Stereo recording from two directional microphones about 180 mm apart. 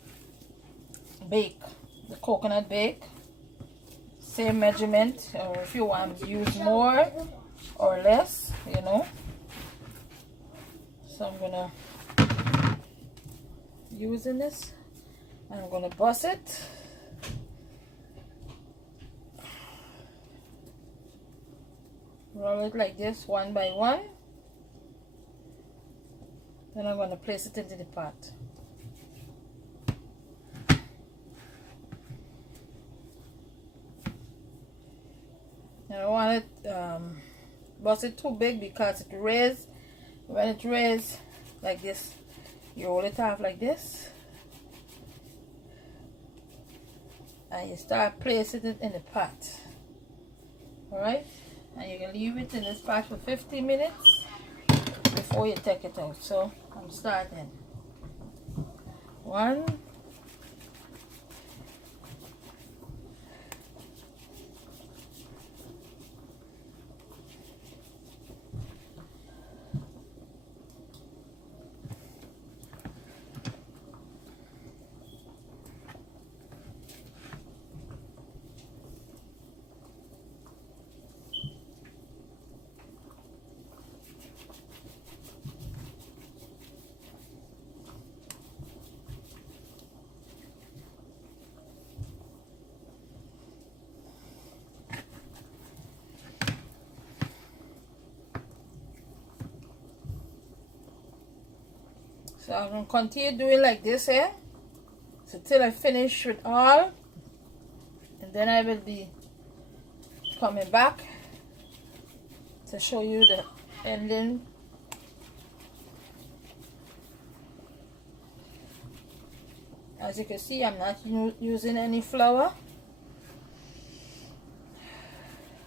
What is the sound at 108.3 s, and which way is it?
A woman's voice, 10° left (ahead or behind).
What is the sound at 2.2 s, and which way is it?
Speech, 5° left (ahead or behind).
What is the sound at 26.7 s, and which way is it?
A woman's voice, 15° left (ahead or behind).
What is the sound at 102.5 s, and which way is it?
Speech, 15° left (ahead or behind).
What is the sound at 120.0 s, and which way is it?
A woman's voice, 15° left (ahead or behind).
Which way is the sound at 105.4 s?
15° left (ahead or behind).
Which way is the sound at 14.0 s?
15° left (ahead or behind).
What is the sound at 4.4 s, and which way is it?
Speech, 10° left (ahead or behind).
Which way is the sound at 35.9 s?
10° left (ahead or behind).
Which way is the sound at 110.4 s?
10° left (ahead or behind).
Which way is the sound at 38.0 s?
15° left (ahead or behind).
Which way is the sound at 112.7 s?
15° left (ahead or behind).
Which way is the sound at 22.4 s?
15° left (ahead or behind).